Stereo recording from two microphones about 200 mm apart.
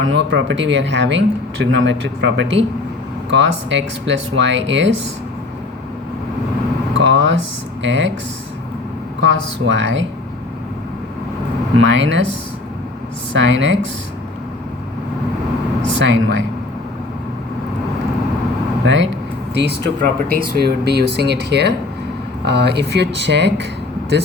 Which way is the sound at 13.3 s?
65° right (ahead or behind).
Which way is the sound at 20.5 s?
55° right (ahead or behind).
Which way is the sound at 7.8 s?
65° right (ahead or behind).